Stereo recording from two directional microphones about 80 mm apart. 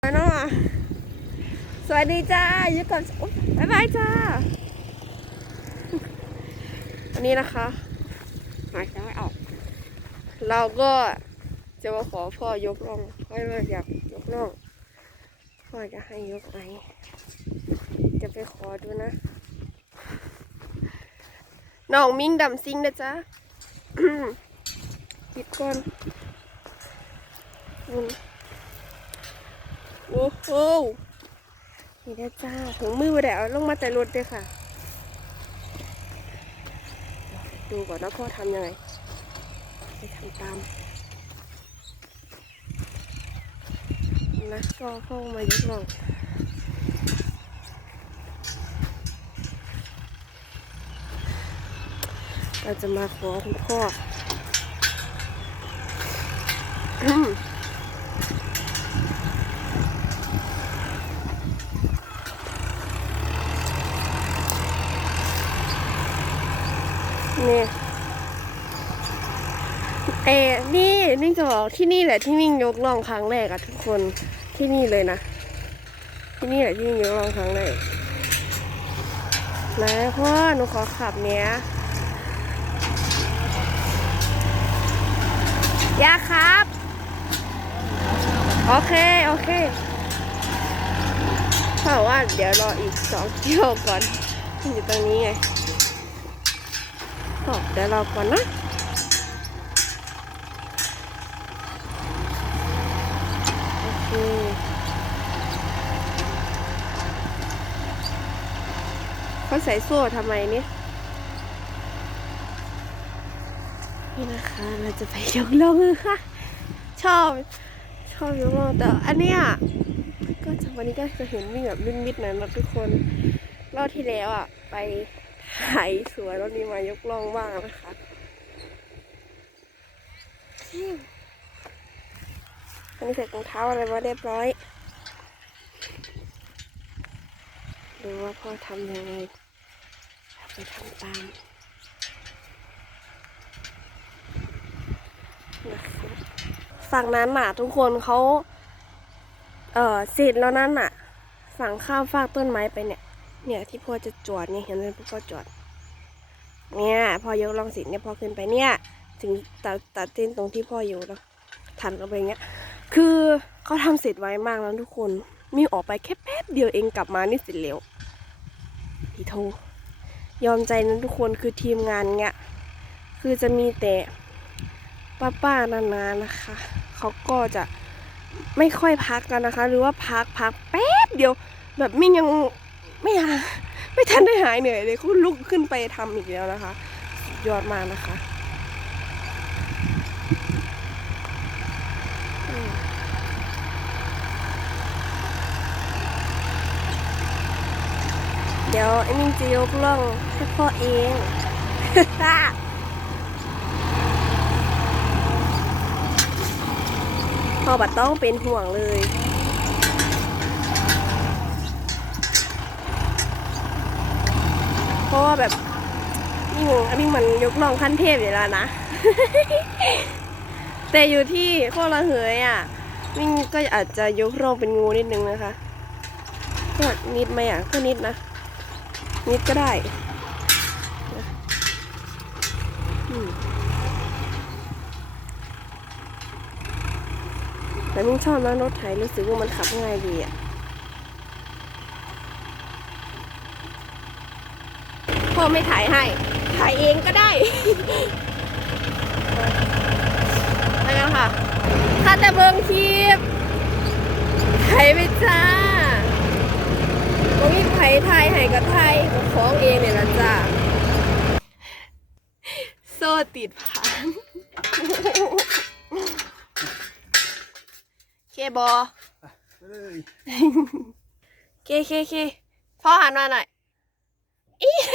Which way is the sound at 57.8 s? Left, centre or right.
Left.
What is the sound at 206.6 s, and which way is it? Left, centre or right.
Vehicle, left.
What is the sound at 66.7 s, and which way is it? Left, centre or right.
Vehicle, left.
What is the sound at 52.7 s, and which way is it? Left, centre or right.
Speech, left.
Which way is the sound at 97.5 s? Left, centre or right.
Right.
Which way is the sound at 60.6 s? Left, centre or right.
Left.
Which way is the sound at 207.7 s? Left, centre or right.
Left.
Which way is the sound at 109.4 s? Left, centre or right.
Centre.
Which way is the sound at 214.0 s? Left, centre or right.
Left.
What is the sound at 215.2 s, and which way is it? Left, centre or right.
Speech, left.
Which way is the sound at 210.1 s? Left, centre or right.
Left.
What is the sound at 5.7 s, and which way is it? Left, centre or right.
Vehicle, left.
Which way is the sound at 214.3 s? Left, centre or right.
Left.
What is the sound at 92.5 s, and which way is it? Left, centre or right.
Speech, left.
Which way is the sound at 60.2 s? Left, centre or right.
Left.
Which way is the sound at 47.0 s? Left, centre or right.
Left.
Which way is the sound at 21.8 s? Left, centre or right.
Centre.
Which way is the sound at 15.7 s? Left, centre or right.
Left.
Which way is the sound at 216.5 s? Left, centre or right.
Left.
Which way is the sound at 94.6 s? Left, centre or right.
Centre.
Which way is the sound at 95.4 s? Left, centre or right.
Right.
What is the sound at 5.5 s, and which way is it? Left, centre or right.
Vehicle, left.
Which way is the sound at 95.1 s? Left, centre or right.
Centre.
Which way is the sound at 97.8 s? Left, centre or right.
Centre.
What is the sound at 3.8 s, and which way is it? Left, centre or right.
Speech, right.